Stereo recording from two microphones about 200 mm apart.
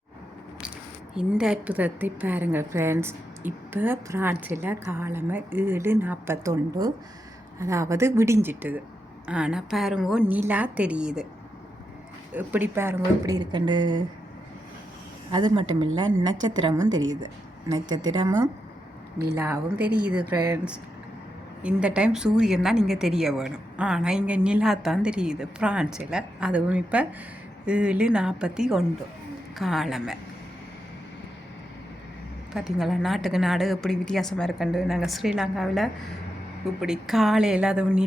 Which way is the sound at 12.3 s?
10° right (ahead or behind).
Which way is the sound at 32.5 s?
Centre (ahead or behind).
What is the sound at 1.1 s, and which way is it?
A woman's voice, 5° right (ahead or behind).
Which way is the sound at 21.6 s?
5° right (ahead or behind).